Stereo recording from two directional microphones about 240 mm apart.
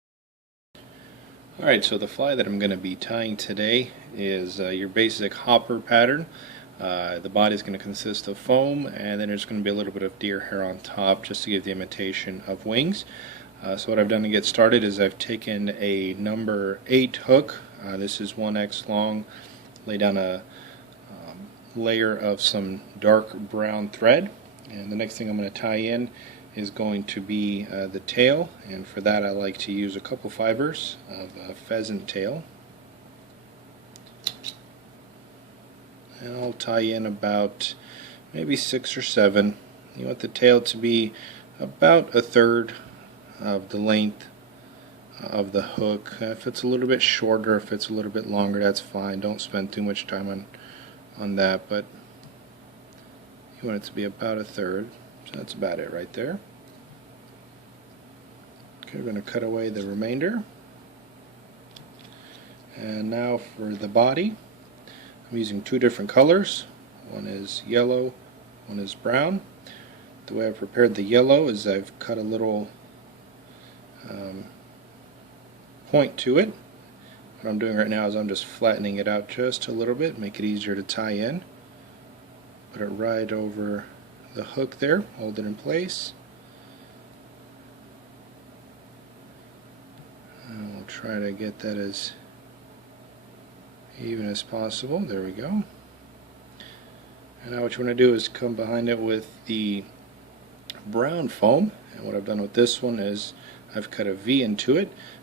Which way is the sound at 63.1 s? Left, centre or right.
Right.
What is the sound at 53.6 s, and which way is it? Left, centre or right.
Speech, right.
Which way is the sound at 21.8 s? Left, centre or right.
Right.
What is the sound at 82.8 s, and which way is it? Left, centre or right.
Speech, right.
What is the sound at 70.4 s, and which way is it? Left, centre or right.
Speech, right.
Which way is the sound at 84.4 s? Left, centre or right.
Right.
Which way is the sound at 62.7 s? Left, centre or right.
Right.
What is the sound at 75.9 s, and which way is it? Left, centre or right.
Speech, right.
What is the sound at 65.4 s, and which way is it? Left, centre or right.
Speech, right.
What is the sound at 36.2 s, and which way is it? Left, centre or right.
Speech, right.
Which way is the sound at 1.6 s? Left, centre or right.
Right.